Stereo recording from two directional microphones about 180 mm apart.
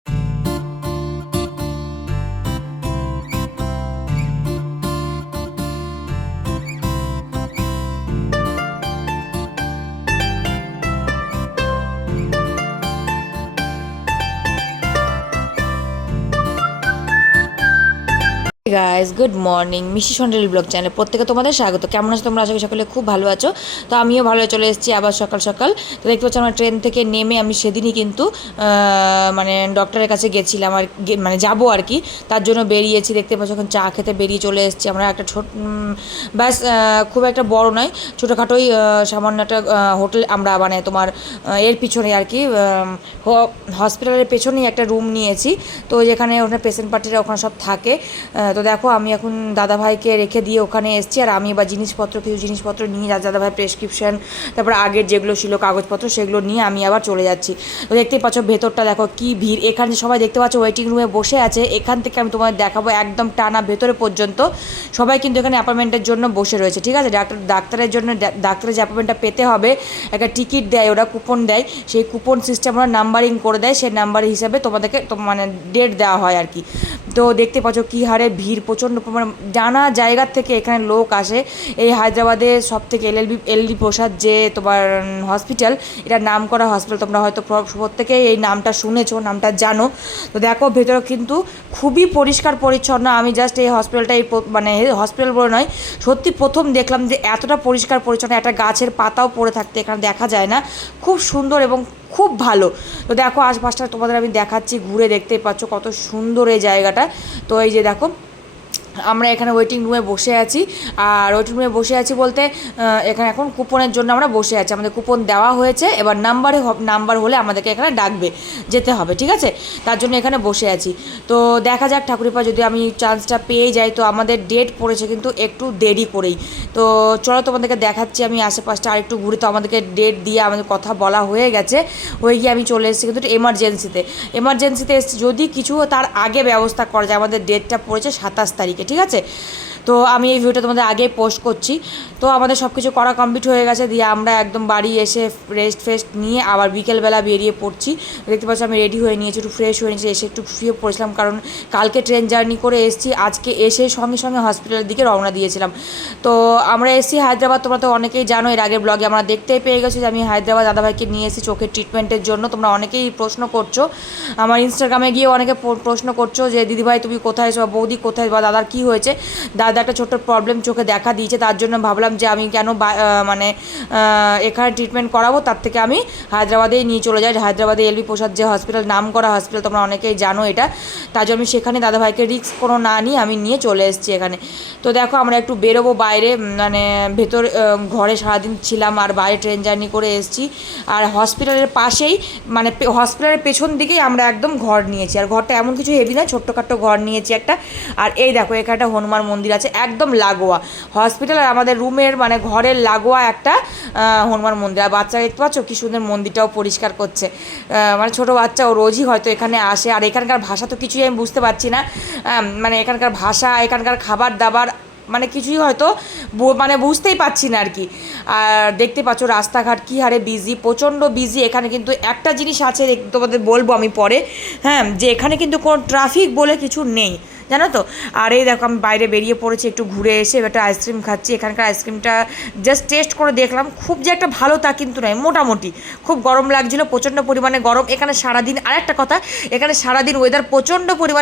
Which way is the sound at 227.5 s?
10° left (ahead or behind).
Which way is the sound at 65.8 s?
20° left (ahead or behind).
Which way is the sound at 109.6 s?
15° left (ahead or behind).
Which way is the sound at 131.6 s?
15° left (ahead or behind).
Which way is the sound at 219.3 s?
15° left (ahead or behind).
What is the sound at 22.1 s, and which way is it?
Speech, 30° left (ahead or behind).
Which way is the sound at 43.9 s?
25° left (ahead or behind).